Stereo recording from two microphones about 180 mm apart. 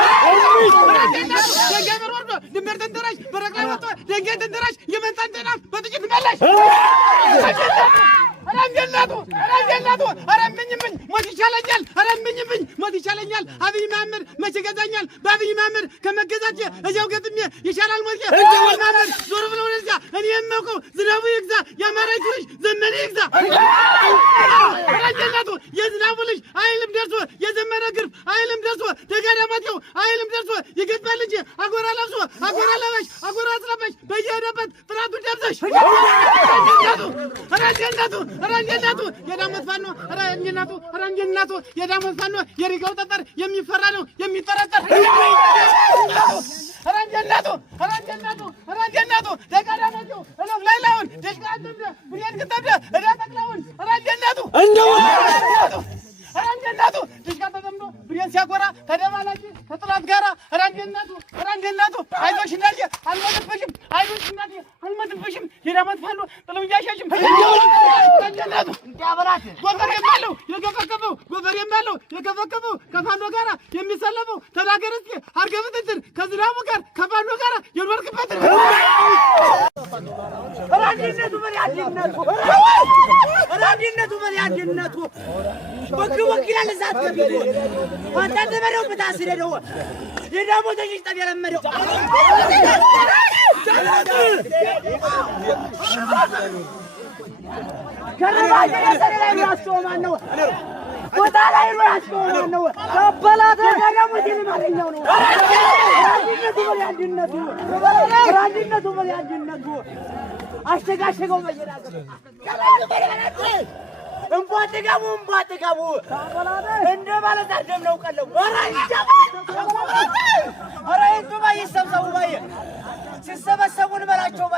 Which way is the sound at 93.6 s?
70° right (ahead or behind).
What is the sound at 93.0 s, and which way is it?
Speech, 55° right (ahead or behind).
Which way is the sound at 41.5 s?
Centre (ahead or behind).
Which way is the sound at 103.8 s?
10° left (ahead or behind).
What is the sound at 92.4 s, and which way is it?
Speech, 55° left (ahead or behind).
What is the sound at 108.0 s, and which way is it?
A man's voice, 5° right (ahead or behind).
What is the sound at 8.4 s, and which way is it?
Speech, centre (ahead or behind).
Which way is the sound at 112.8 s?
35° right (ahead or behind).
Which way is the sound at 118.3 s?
10° left (ahead or behind).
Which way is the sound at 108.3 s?
10° left (ahead or behind).